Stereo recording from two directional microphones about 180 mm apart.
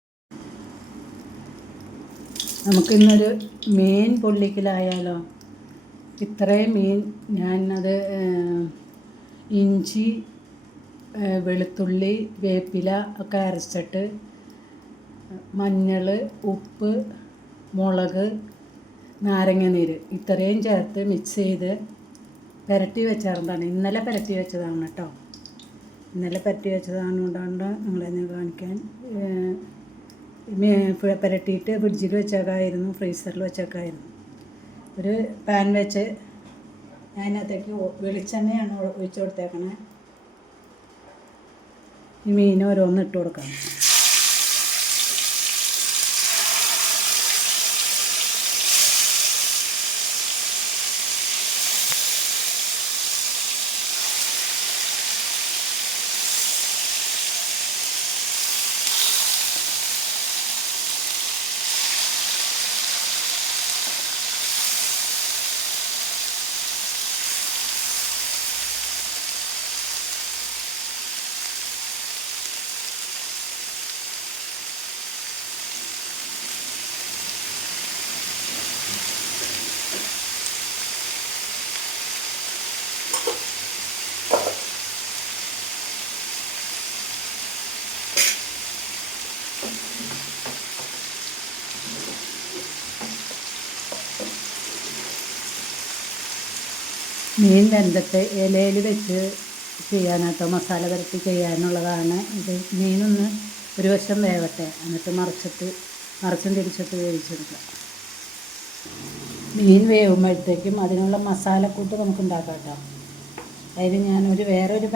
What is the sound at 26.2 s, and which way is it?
Speech, 10° left (ahead or behind).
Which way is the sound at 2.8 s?
20° left (ahead or behind).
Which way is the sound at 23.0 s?
15° left (ahead or behind).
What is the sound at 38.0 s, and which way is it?
Speech, 25° left (ahead or behind).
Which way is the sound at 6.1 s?
15° left (ahead or behind).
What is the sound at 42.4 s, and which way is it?
Speech, 10° left (ahead or behind).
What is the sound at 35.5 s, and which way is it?
Speech, 10° left (ahead or behind).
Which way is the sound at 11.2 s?
20° left (ahead or behind).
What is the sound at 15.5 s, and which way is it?
Speech, 15° left (ahead or behind).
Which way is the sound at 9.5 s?
25° left (ahead or behind).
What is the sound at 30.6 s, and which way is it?
Speech, 15° left (ahead or behind).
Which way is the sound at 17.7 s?
25° left (ahead or behind).